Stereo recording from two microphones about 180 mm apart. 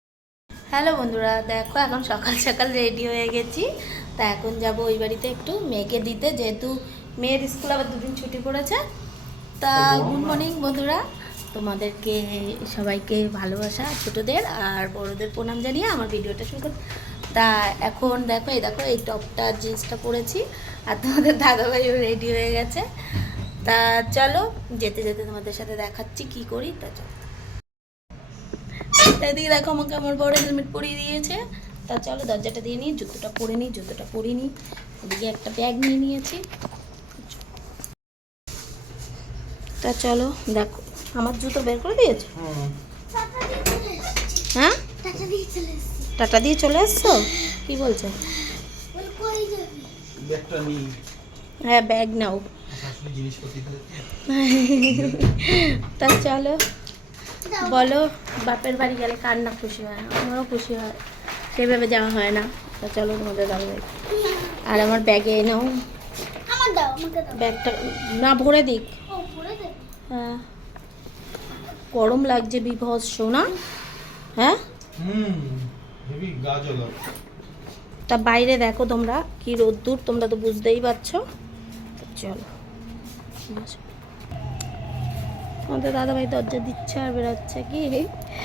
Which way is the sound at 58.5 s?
25° left (ahead or behind).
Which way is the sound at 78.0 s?
5° right (ahead or behind).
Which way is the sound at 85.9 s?
5° left (ahead or behind).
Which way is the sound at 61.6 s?
25° left (ahead or behind).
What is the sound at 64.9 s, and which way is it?
A woman's voice, 10° left (ahead or behind).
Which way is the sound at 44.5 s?
Centre (ahead or behind).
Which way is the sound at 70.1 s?
20° left (ahead or behind).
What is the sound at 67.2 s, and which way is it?
A woman's voice, 5° left (ahead or behind).